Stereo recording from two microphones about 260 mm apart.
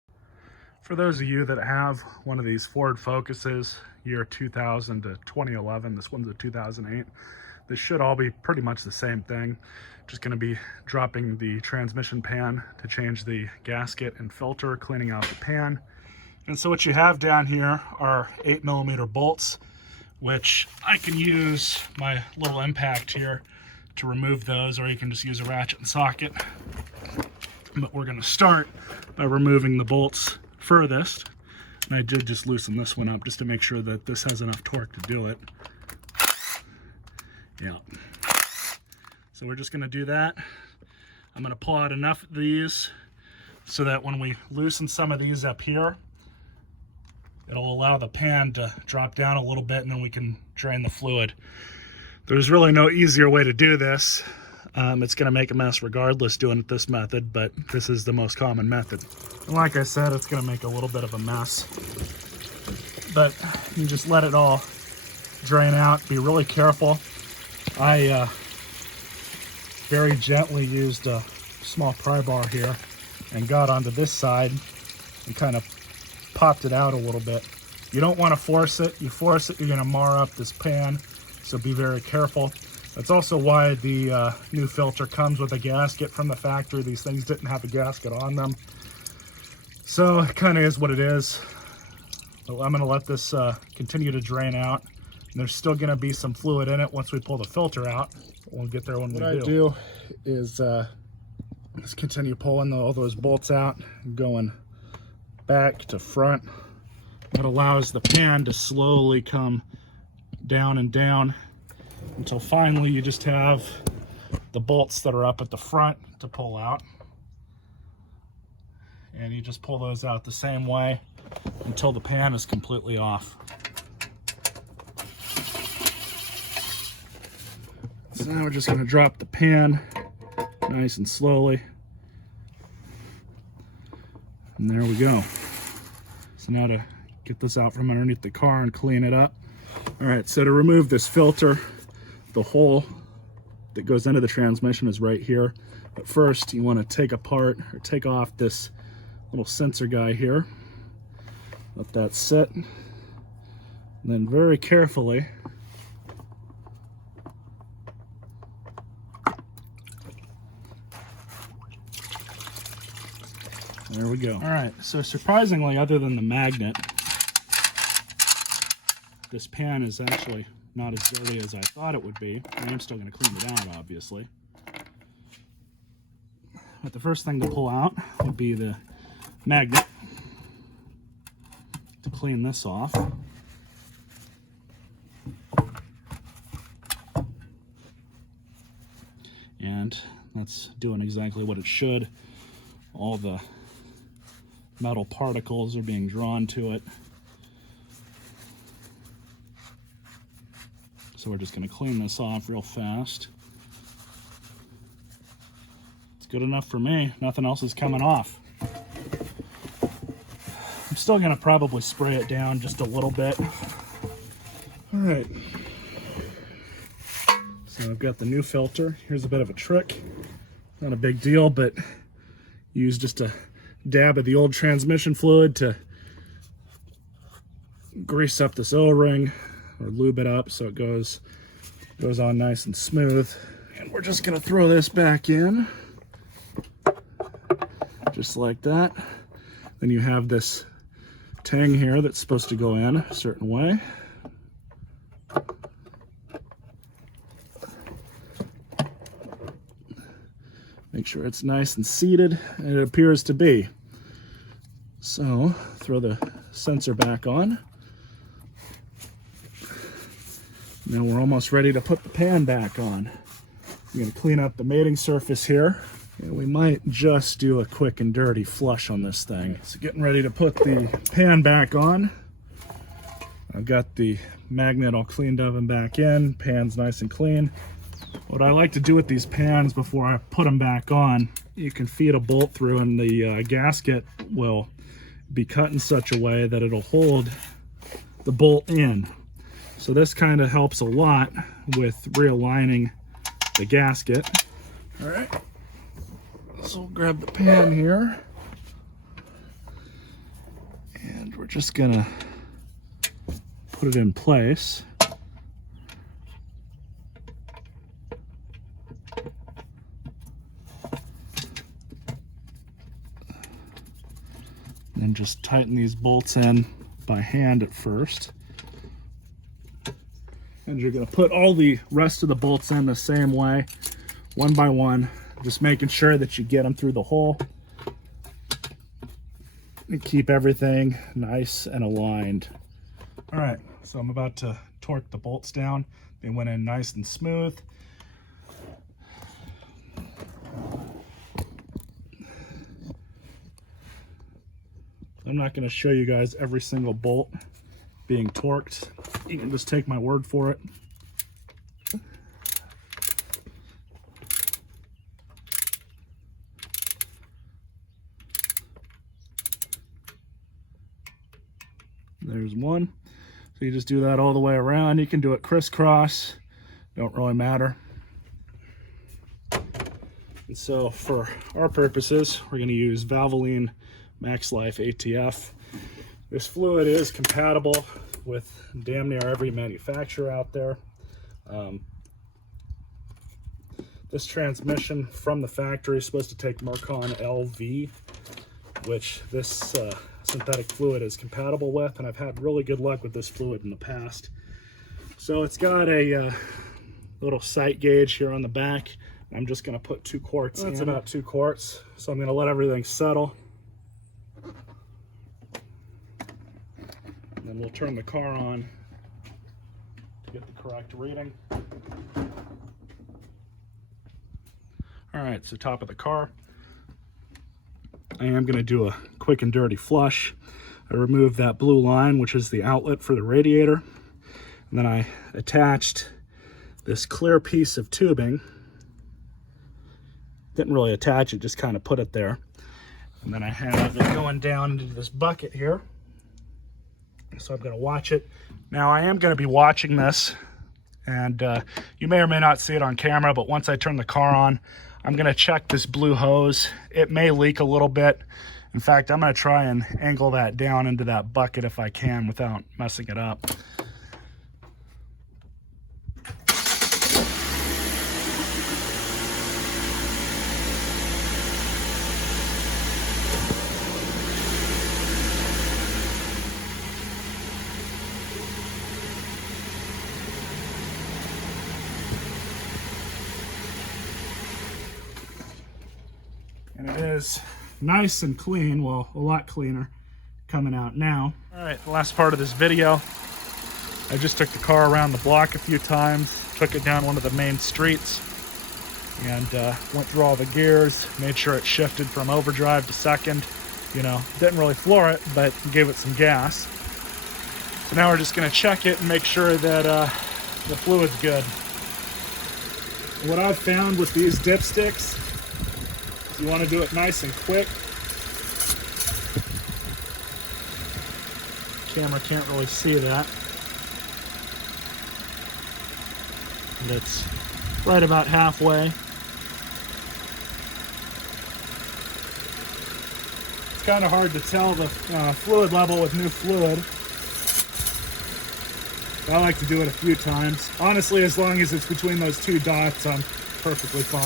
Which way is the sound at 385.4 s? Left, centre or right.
Right.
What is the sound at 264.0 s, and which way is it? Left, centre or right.
Speech, right.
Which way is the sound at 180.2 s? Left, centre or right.
Centre.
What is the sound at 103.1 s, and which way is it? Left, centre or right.
Speech, centre.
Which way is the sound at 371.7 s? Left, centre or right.
Right.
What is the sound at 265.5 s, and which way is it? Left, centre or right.
Speech, right.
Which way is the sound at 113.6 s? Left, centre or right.
Right.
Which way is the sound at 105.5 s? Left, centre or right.
Right.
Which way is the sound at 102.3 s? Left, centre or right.
Right.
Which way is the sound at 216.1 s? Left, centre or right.
Right.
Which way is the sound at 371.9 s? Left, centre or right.
Right.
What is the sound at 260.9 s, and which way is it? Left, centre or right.
Speech, right.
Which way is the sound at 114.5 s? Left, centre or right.
Right.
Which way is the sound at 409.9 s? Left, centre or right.
Right.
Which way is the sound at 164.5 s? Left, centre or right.
Centre.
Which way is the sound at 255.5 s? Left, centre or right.
Right.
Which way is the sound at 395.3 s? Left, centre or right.
Right.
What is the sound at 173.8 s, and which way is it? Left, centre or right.
Speech, right.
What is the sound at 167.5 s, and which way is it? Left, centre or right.
Typewriter, centre.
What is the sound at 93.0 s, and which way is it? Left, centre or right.
Speech, centre.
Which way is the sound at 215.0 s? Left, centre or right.
Right.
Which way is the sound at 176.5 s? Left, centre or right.
Right.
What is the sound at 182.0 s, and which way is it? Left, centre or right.
Speech, centre.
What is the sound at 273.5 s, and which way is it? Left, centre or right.
Speech, right.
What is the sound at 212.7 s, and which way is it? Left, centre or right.
Speech, centre.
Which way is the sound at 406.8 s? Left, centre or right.
Right.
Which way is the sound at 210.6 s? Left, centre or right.
Right.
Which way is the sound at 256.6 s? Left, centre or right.
Right.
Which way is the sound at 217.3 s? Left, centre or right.
Right.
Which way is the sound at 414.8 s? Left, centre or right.
Centre.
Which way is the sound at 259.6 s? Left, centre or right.
Right.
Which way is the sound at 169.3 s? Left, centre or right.
Right.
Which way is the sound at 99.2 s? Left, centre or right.
Right.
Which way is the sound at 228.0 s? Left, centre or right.
Right.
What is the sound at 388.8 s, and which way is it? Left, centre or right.
Speech, right.